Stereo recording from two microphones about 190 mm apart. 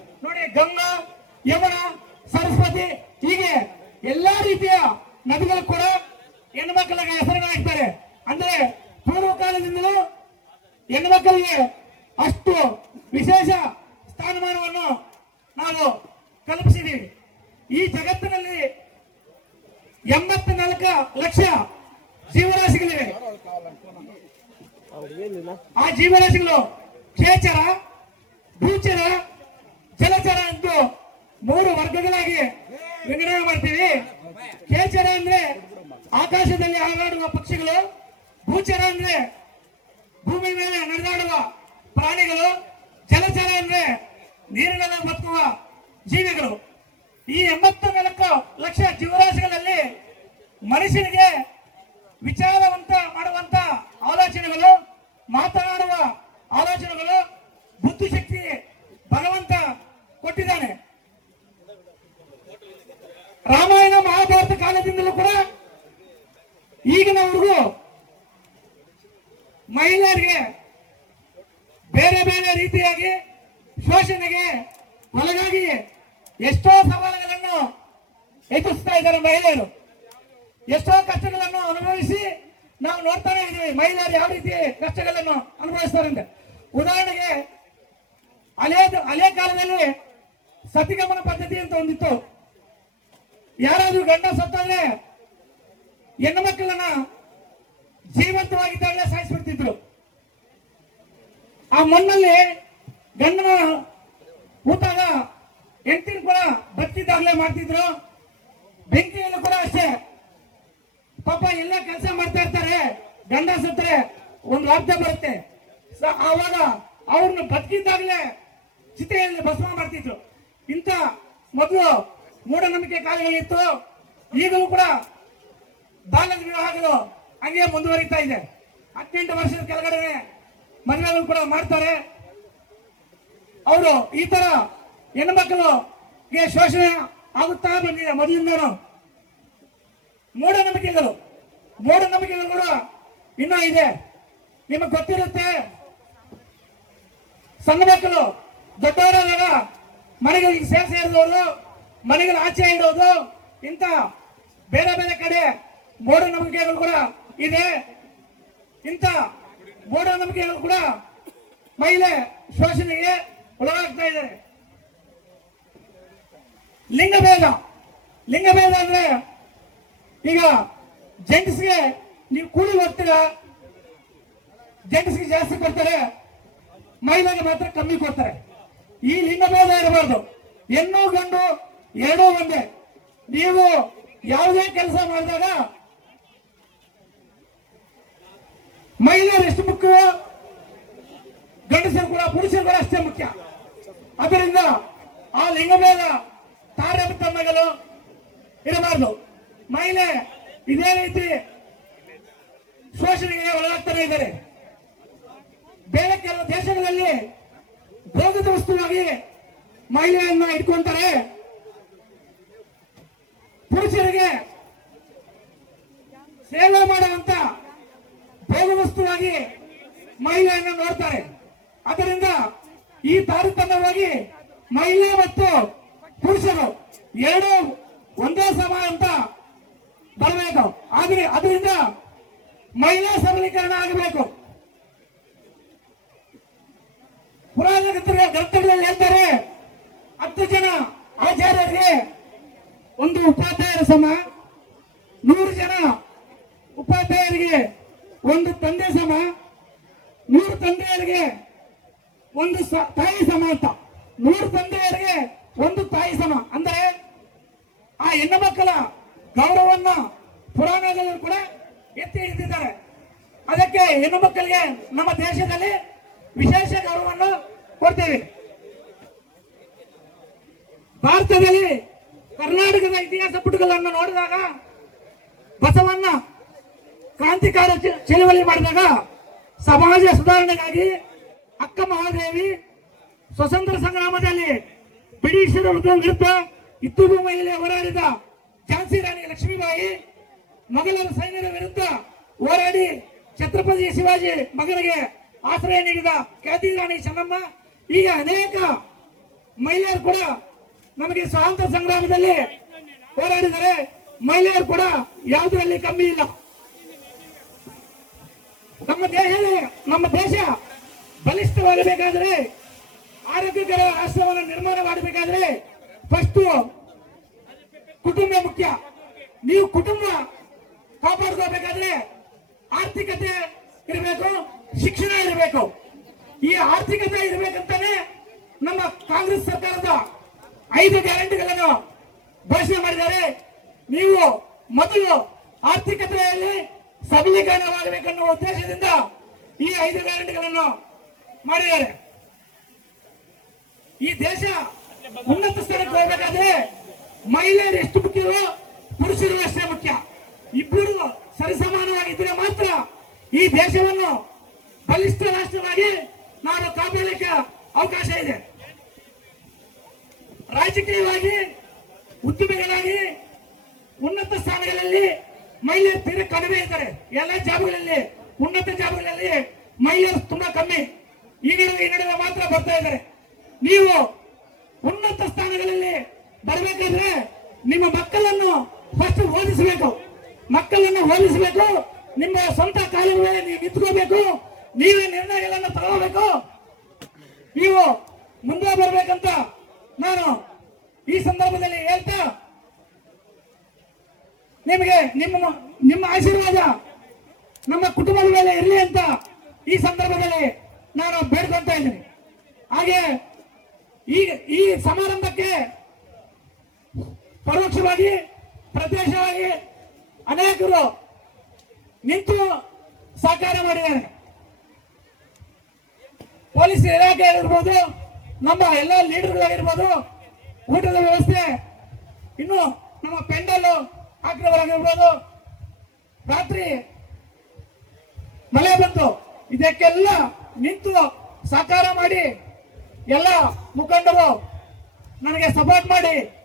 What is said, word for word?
ನೋಡಿ, ಗಂಗಾ, ಯಮುನ, ಸರಸ್ವತಿ, ಹೀಗೆ ಎಲ್ಲಾ ರೀತಿಯ ನದಿಗಳು ಕೂಡ ಹೆಣ್ಣು ಮಕ್ಕಳಿಗೆ ಹೆಸರುಗಳಾಗ್ತಾರೆ. ಅಂದ್ರೆ ಪೂರ್ವ ಕಾಲದಿಂದಲೂ ಹೆಣ್ಣು ಮಕ್ಕಳಿಗೆ ಅಷ್ಟು ವಿಶೇಷ ಸ್ಥಾನಮಾನವನ್ನು ನಾವು ಕಲ್ಪಿಸಿದ್ದೀವಿ. ಈ ಜಗತ್ತಿನಲ್ಲಿ ಎಂಬತ್ನಾಲ್ಕು ಲಕ್ಷ ಜೀವರಾಶಿಗಳಿವೆ. ಆ ಜೀವರಾಶಿಗಳು ಕ್ಷೇಚರ, ಭೂಚರ, ಜಲಚರ ಎಂದು ಮೂರು ವರ್ಗಗಳಾಗಿ ವಿಂಗಡಣೆ ಮಾಡ್ತೀವಿ. ಕ್ಷೇಚರ ಅಂದ್ರೆ ಆಕಾಶದಲ್ಲಿ ಹಾರಾಡುವ ಪಕ್ಷಿಗಳು, ಭೂಚರ ಅಂದ್ರೆ ಭೂಮಿ ಮೇಲೆ ನಡೆದಾಡುವ ಪ್ರಾಣಿಗಳು, ಜಲಚರ ಅಂದ್ರೆ ನೀರಿನಲ್ಲಿ ಬದುಕುವ ಜೀವಿಗಳು. ಈ ಎಂಬತ್ತು ನಾಲ್ಕು ಲಕ್ಷ ಜೀವರಾಶಿಗಳಲ್ಲಿ ಮನುಷ್ಯನಿಗೆ ವಿಚಾರವಂತ ಮಾಡುವಂತ ಆಲೋಚನೆಗಳು, ಮಾತನಾಡುವ ಆಲೋಚನೆಗಳು, ಬುದ್ಧಿಶಕ್ತಿ ಭಗವಂತ ಕೊಟ್ಟಿದ್ದಾನೆ. ರಾಮಾಯಣ ಮಹಾಭಾರತ ಕಾಲದಿಂದಲೂ ಕೂಡ ಈಗಿನವರೆಗೂ ಮಹಿಳೆಯರಿಗೆ ಬೇರೆ ಬೇರೆ ರೀತಿಯಾಗಿ ಶೋಷಣೆಗೆ ಒಳಗಾಗಿ ಎಷ್ಟೋ ಸವಾಲುಗಳನ್ನು ಎದುರಿಸ್ತಾ ಇದ್ದಾರೆ ಮಹಿಳೆಯರು. ಎಷ್ಟೋ ಕಷ್ಟಗಳನ್ನು ಅನುಭವಿಸಿ ನಾವು ನೋಡ್ತಾನೆ ಇದ್ದೀವಿ. ಮಹಿಳೆಯರು ಯಾವ ರೀತಿ ಕಷ್ಟಗಳನ್ನು ಅನುಭವಿಸ್ತಾರೆ ಅಂತ. ಉದಾಹರಣೆಗೆ ಹಳೆ ಹಳೆ ಕಾಲದಲ್ಲಿ ಸತಿಗಮನ ಪದ್ಧತಿ ಅಂತ ಒಂದಿತ್ತು. ಯಾರಾದ್ರೂ ಗಂಡ ಸತ್ತಂದ್ರೆ ಹೆಣ್ಣು ಮಕ್ಕಳನ್ನ ಜೀವಂತವಾಗಿದ್ದಾಗಲೇ ಸಾಯಿಸ್ಬಿಡ್ತಿದ್ರು. ಆ ಮಣ್ಣಲ್ಲಿ ಗಂಡನ ಊತಾಗ ಹೆಂಡತಿನ ಕೂಡ ಬತ್ತಿದ್ದಾಗಲೇ ಮಾಡ್ತಿದ್ರು. ಬೆಂಕಿಯಲ್ಲೂ ಕೂಡ ಅಷ್ಟೇ. ಪಾಪ ಎಲ್ಲ ಕೆಲಸ ಮಾಡ್ತಾ ಇರ್ತಾರೆ, ಗಂಡ ಸತ್ತರೆ ಒಂದು ವಾರ್ತೆ ಬರುತ್ತೆ. ಆವಾಗ ಅವ್ರನ್ನ ಬದುಕಿದ್ದಾಗಲೇ ಚಿತೆಯಲ್ಲಿ ಭಸ್ಮ ಮಾಡ್ತಿದ್ರು. ಇಂಥ ಮೊದಲು ಮೂಢನಂಬಿಕೆ ಕಾಲಗಳಿತ್ತು. ಈಗಲೂ ಕೂಡ ಬಾಲ್ಯದ ವಿವಾಹಗಳು ಹಂಗೆ ಮುಂದುವರಿತಾ ಇದೆ. ಹದಿನೆಂಟು ವರ್ಷದ ಕೆಳಗಡೆ ಮದುವೆಗಳು ಕೂಡ ಮಾಡ್ತಾರೆ. ಅವರು ಈ ತರ ಹೆಣ್ಣು ಮಕ್ಕಳಿಗೆ ಶೋಷಣೆ ಆಗುತ್ತಾ ಬಂದಿದೆ ಮೊದಲಿಂದನೂ. ಮೂಢನಂಬಿಕೆಗಳು ಮೂಢನಂಬಿಕೆಗಳು ಕೂಡ ಇನ್ನೂ ಇದೆ. ನಿಮಗೆ ಗೊತ್ತಿರುತ್ತೆ, ಸಣ್ಣ ಮಕ್ಕಳು ದೊಡ್ಡವರಾದಾಗ ಮನೆಗಳಿಗೆ ಸೇರ್ ಸೇರಿದವರು, ಮನೆಗಳ ಆಚೆ ಇಡೋದು, ಇಂಥ ಬೇರೆ ಬೇರೆ ಕಡೆ ಮೂಢನಂಬಿಕೆಗಳು ಕೂಡ ಇದೆ. ಇಂಥ ಮೂಢನಂಬಿಕೆಗಳು ಕೂಡ ಮಹಿಳೆ ಶೋಷಣೆಗೆ ಒಳಗಾಗ್ತಾ ಇದ್ದಾರೆ. ಲಿಂಗಭೇದ ಲಿಂಗಭೇದ ಅಂದ್ರೆ ಈಗ ಜೆಂಟ್ಸ್ಗೆ ನೀವು ಕೂಲಿ ಹೋಗ್ತೀರಾ, ಜೆಂಟ್ಸ್ಗೆ ಜಾಸ್ತಿ ಕೊಡ್ತಾರೆ, ಮಹಿಳೆಗೆ ಮಾತ್ರ ಕಮ್ಮಿ ಕೊಡ್ತಾರೆ. ಈ ಲಿಂಗಭೇದ ಇರಬಾರ್ದು. ಹೆಣ್ಣು ಗಂಡು ಎರಡೂ ಒಂದೇ. ನೀವು ಯಾವುದೇ ಕೆಲಸ ಮಾಡಿದಾಗ ಮಹಿಳೆಯರು ಎಷ್ಟು ಮುಖ್ಯ, ಗಂಡಸರು ಕೂಡ ಪುರುಷರು ಕೂಡ ಅಷ್ಟೇ ಮುಖ್ಯ. ಅದರಿಂದ ಆ ಲಿಂಗಭೇದ ತಾರತಮ್ಯಗಳು ಇರಬಾರ್ದು. ಮಹಿಳೆ ಇದೇ ರೀತಿ ಶೋಷಣೆಗೆ ಒಳಗಾಗ್ತಾನೆ ಇದ್ದಾರೆ. ಬೇರೆ ಕೆಲವು ದೇಶಗಳಲ್ಲಿ ಭೋಗದ ವಸ್ತುವಾಗಿ ಮಹಿಳೆಯನ್ನ ಇಟ್ಕೊಂತಾರೆ. ಪುರುಷರಿಗೆ ಸೇವೆ ಮಾಡುವಂತ ಭೋಗ ವಸ್ತುವಾಗಿ ಮಹಿಳೆಯನ್ನು ನೋಡ್ತಾರೆ. ಅದರಿಂದ ಈ ತಾರತಮ್ಯವಾಗಿ ಮಹಿಳೆ ಮತ್ತು ಪುರುಷರು ಎರಡೂ ಒಂದೇ ಸಮ ಅಂತ ಬರಬೇಕು. ಆದ್ರೆ ಅದರಿಂದ ಮಹಿಳಾ ಸಬಲೀಕರಣ ಆಗಬೇಕು. ಪುರಾಣ ಗ್ರಂಥಗಳಲ್ಲಿ ಹೇಳ್ತಾರೆ, ಹತ್ತು ಜನ ಆಚಾರ್ಯರಿಗೆ ಒಂದು ಉಪಾಧ್ಯಾಯರ ಸಮ, ನೂರು ಜನ ಉಪಾಧ್ಯಾಯರಿಗೆ ಒಂದು ತಂದೆ ಸಮ, ನೂರು ತಂದೆಯರಿಗೆ ಒಂದು ತಾಯಿ ಸಮ ಅಂತ. ನೂರು ತಂದೆಯರಿಗೆ ಒಂದು ತಾಯಿ ಸಮ ಅಂದ್ರೆ ಆ ಹೆಣ್ಣು ಮಕ್ಕಳ ಗೌರವವನ್ನ ಪುರಾಣದಲ್ಲಿ ಕೂಡ ಎತ್ತಿ ಹಿಡಿದಿದ್ದಾರೆ. ಅದಕ್ಕೆ ಹೆಣ್ಣು ಮಕ್ಕಳಿಗೆ ನಮ್ಮ ದೇಶದಲ್ಲಿ ವಿಶೇಷ ಗೌರವವನ್ನು ಕೊಡ್ತೇವೆ. ಭಾರತದಲ್ಲಿ ಕರ್ನಾಟಕದ ಇತಿಹಾಸ ಪುಟಗಳನ್ನು ನೋಡಿದಾಗ ಬಸವಣ್ಣ ಕ್ರಾಂತಿಕಾರ ಚಳವಳಿ ಮಾಡಿದಾಗ ಸಮಾಜ ಸುಧಾರಣೆಗಾಗಿ ಅಕ್ಕ ಮಹಾದೇವಿ ಸ್ವತಂತ್ರ ಸಂಗ್ರಾಮದಲ್ಲಿ ಬ್ರಿಟಿಷರ ವಿರುದ್ಧ ಕಿತ್ತೂರು ಮೇಲೆ ಹೋರಾಡಿದ ಝಾನ್ಸಿ ರಾಣಿ ಲಕ್ಷ್ಮೀಬಾಯಿ ಮೊಘಲರ ಸೈನ್ಯರ ವಿರುದ್ಧ ಹೋರಾಡಿ ಛತ್ರಪತಿ ಶಿವಾಜಿ ಮಗನಿಗೆ ಆಶ್ರಯ ನೀಡಿದ ಖ್ಯಾತಿ ರಾಣಿ ಚೆನ್ನಮ್ಮ, ಈಗ ಅನೇಕ ಮಹಿಳೆಯರು ಕೂಡ ನಮಗೆ ಸ್ವಾತಂತ್ರ್ಯ ಸಂಗ್ರಾಮದಲ್ಲಿ ಹೋರಾಡಿದರೆ ಮಹಿಳೆಯರು ಕೂಡ ಯಾವುದರಲ್ಲಿ ಕಮ್ಮಿ ಇಲ್ಲ. ನಮ್ಮ ದೇಶ ನಮ್ಮ ದೇಶ ಬಲಿಷ್ಠವಾಗಬೇಕಾದ್ರೆ, ಆರೋಗ್ಯಕರ ರಾಷ್ಟ್ರವನ್ನು ನಿರ್ಮಾಣ ಮಾಡಬೇಕಾದ್ರೆ ಫಸ್ಟ್ ಕುಟುಂಬ ಮುಖ್ಯ. ನೀವು ಕುಟುಂಬ ಕಾಪಾಡ್ಕೋಬೇಕಾದ್ರೆ ಆರ್ಥಿಕತೆ ಇರಬೇಕು, ಶಿಕ್ಷಣ ಇರಬೇಕು. ಈ ಆರ್ಥಿಕತೆ ಇರಬೇಕಂತಾನೆ ನಮ್ಮ ಕಾಂಗ್ರೆಸ್ ಸರ್ಕಾರದ ಐದು ಗ್ಯಾರಂಟಿಗಳನ್ನು ಘೋಷಣೆ ಮಾಡಿದ್ದಾರೆ. ನೀವು ಮೊದಲು ಆರ್ಥಿಕತೆಯಲ್ಲಿ ಸಬಲೀಕರಣವಾಗಬೇಕೆನ್ನುವ ಉದ್ದೇಶದಿಂದ ಈ ಐದು ಗ್ಯಾರಂಟಿಗಳನ್ನು ಮಾಡಿದ್ದಾರೆ. ಈ ದೇಶ ಉನ್ನತ ಸ್ಥಾನಕ್ಕೆ ಹೋಗಬೇಕಾದ್ರೆ ಮಹಿಳೆಯರು ಎಷ್ಟು ಮುಖ್ಯವೋ ಪುರುಷರು ಅಷ್ಟೇ ಮುಖ್ಯ. ಇಬ್ಬರು ಸರಿಸಮಾನವಾಗಿದ್ದರೆ ಮಾತ್ರ ಈ ದೇಶವನ್ನು ಬಲಿಷ್ಠ ರಾಷ್ಟ್ರವಾಗಿ ನಾವು ಕಾಪಾಡಲಿಕ್ಕೆ ಅವಕಾಶ ಇದೆ. ರಾಜಕೀಯವಾಗಿ, ಉದ್ಯಮಿಗಳಾಗಿ ಉನ್ನತ ಸ್ಥಾನಗಳಲ್ಲಿ ಮಹಿಳೆಯರು ತೀರ ಕಡಿಮೆ ಇದ್ದಾರೆ. ಎಲ್ಲ ಜಾಬ್ಗಳಲ್ಲಿ, ಉನ್ನತ ಜಾಬ್ಗಳಲ್ಲಿ ಮಹಿಳೆಯರು ತುಂಬಾ ಕಮ್ಮಿ. ಈ ನಡುವೆ ಈ ನಡುವೆ ಮಾತ್ರ ಬರ್ತಾ ಇದ್ದಾರೆ. ನೀವು ಉನ್ನತ ಸ್ಥಾನಗಳಲ್ಲಿ ಬರಬೇಕಾದ್ರೆ ನಿಮ್ಮ ಮಕ್ಕಳನ್ನು ಫಸ್ಟ್ ಓದಿಸಬೇಕು. ಮಕ್ಕಳನ್ನು ಓದಿಸಬೇಕು. ನಿಮ್ಮ ಸ್ವಂತ ಕಾಲ ಮೇಲೆ ನೀವು ನಿಂತ್ಕೋಬೇಕು. ನೀವೇ ನಿರ್ಣಯಗಳನ್ನು ತಗೋಬೇಕು. ನೀವು ಮುಂದೆ ಬರಬೇಕಂತ ನಾನು ಈ ಸಂದರ್ಭದಲ್ಲಿ ಹೇಳ್ತಾ, ನಿಮಗೆ ನಿಮ್ಮ ನಿಮ್ಮ ಆಶೀರ್ವಾದ ನಮ್ಮ ಕುಟುಂಬದ ಮೇಲೆ ಇರಲಿ ಅಂತ ಈ ಸಂದರ್ಭದಲ್ಲಿ ನಾನು ಬೇಡ್ಕೊಳ್ತಾ ಇದ್ದೀನಿ. ಹಾಗೆ ಈ ಈ ಸಮಾರಂಭಕ್ಕೆ ಪರೋಕ್ಷವಾಗಿ, ಪ್ರತ್ಯಕ್ಷವಾಗಿ ಅನೇಕರು ನಿಂತು ಸಹಕಾರ ಮಾಡಿದ್ದಾರೆ. ಪೊಲೀಸ್ ಇಲಾಖೆ ಇರ್ಬೋದು, ನಮ್ಮ ಎಲ್ಲ ಲೀಡರ್ಗಳಾಗಿರ್ಬೋದು, ಊಟದ ವ್ಯವಸ್ಥೆ, ಇನ್ನು ನಮ್ಮ ಪೆಂಡಲ್ ಹಾಕಿದವರಾಗಿರ್ಬೋದು, ರಾತ್ರಿ ಮಳೆ ಬಂತು ಇದಕ್ಕೆಲ್ಲ ನಿಂತು ಸಹಕಾರ ಮಾಡಿ ಎಲ್ಲ ಮುಖಂಡರು ನನಗೆ ಸಪೋರ್ಟ್ ಮಾಡಿ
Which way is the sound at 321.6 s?
60° left (ahead or behind).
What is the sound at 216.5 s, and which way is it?
A woman's voice, 60° left (ahead or behind).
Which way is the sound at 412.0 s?
60° left (ahead or behind).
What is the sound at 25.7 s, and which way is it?
A man's voice, 60° left (ahead or behind).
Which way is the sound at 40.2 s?
60° left (ahead or behind).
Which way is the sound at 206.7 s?
60° left (ahead or behind).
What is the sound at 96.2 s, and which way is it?
A man's voice, 55° left (ahead or behind).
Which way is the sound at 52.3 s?
55° left (ahead or behind).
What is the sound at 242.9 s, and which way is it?
A man's voice, 60° left (ahead or behind).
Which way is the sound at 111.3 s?
60° left (ahead or behind).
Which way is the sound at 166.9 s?
60° left (ahead or behind).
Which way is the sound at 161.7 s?
60° left (ahead or behind).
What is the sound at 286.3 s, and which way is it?
A man's voice, 60° left (ahead or behind).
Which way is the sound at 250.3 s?
60° left (ahead or behind).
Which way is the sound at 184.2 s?
60° left (ahead or behind).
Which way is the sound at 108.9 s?
60° left (ahead or behind).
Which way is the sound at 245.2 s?
60° left (ahead or behind).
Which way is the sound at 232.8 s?
60° left (ahead or behind).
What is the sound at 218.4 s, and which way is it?
A woman's voice, 60° left (ahead or behind).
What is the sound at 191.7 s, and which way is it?
A man's voice, 60° left (ahead or behind).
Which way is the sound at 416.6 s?
60° left (ahead or behind).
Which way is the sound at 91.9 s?
60° left (ahead or behind).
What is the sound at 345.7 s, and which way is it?
A man's voice, 60° left (ahead or behind).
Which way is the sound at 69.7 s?
60° left (ahead or behind).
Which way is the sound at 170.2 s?
60° left (ahead or behind).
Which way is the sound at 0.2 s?
60° left (ahead or behind).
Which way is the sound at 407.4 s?
60° left (ahead or behind).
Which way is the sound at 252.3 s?
55° left (ahead or behind).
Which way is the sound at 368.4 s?
65° left (ahead or behind).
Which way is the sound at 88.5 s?
60° left (ahead or behind).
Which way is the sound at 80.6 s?
60° left (ahead or behind).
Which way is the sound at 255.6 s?
60° left (ahead or behind).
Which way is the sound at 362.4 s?
65° left (ahead or behind).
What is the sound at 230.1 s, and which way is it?
A man's voice, 60° left (ahead or behind).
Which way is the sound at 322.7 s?
60° left (ahead or behind).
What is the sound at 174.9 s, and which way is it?
A man's voice, 60° left (ahead or behind).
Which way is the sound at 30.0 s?
55° left (ahead or behind).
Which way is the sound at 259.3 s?
60° left (ahead or behind).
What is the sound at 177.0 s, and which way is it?
A man's voice, 60° left (ahead or behind).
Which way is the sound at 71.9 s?
60° left (ahead or behind).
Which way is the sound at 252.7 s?
60° left (ahead or behind).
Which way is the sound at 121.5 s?
60° left (ahead or behind).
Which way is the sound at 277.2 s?
55° left (ahead or behind).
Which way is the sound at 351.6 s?
60° left (ahead or behind).